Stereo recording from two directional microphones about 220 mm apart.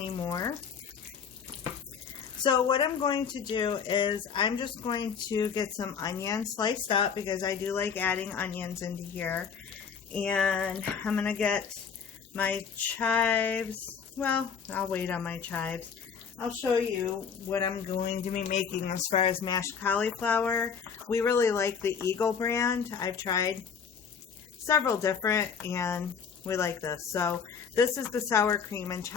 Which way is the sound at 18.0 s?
30° left (ahead or behind).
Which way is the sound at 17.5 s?
15° left (ahead or behind).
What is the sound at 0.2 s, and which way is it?
Speech, 15° left (ahead or behind).